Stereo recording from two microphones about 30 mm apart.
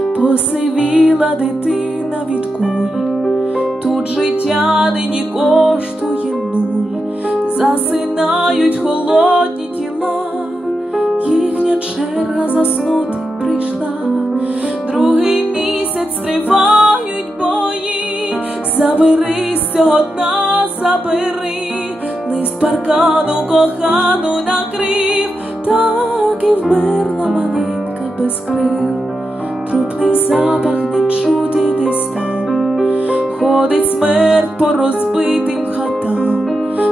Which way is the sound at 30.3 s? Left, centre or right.
Right.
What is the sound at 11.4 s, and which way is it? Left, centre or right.
Music, right.